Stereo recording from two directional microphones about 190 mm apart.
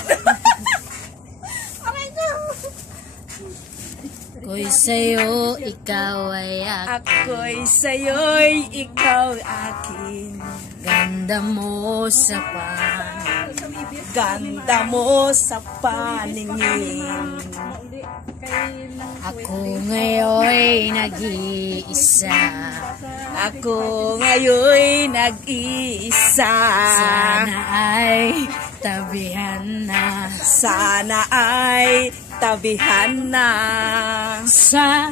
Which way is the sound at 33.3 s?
5° right (ahead or behind).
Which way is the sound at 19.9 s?
15° right (ahead or behind).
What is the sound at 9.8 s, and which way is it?
Music, 35° left (ahead or behind).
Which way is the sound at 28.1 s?
35° left (ahead or behind).